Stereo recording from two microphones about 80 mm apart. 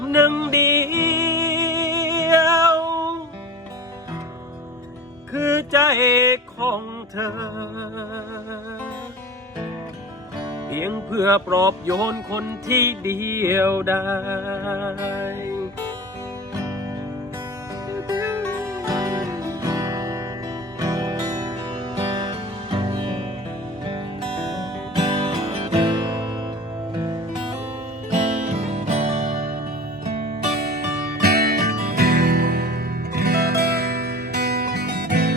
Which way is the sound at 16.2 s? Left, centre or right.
Right.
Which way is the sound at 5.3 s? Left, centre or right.
Right.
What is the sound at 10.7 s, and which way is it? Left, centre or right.
Music, right.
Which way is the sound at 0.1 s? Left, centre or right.
Right.